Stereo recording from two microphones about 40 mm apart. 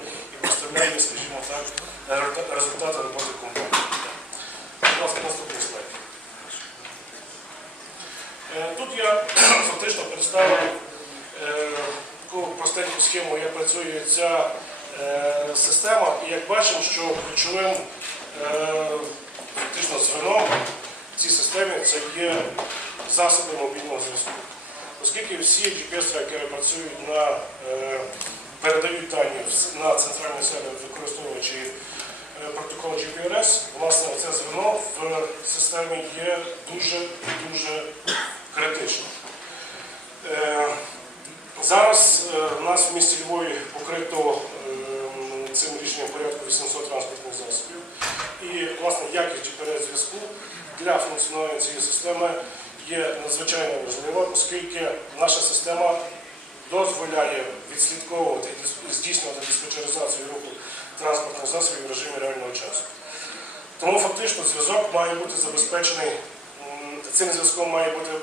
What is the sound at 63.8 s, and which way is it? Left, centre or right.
A man's voice, right.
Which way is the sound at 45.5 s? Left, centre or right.
Right.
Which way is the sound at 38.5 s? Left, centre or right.
Right.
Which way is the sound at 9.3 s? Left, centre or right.
Right.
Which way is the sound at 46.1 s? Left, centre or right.
Right.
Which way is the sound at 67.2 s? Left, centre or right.
Right.